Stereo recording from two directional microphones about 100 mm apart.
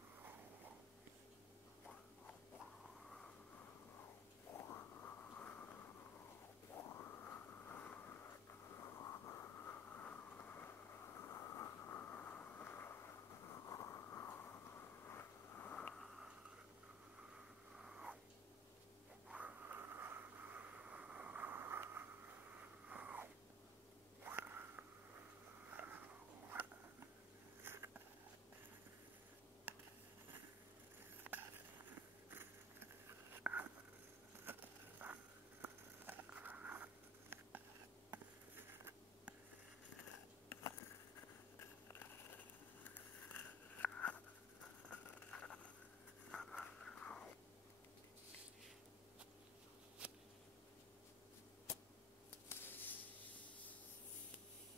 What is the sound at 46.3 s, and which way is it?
Biting, 5° left (ahead or behind).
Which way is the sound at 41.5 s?
25° left (ahead or behind).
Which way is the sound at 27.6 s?
25° right (ahead or behind).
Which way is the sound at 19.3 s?
10° right (ahead or behind).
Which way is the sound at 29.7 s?
15° right (ahead or behind).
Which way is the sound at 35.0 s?
20° right (ahead or behind).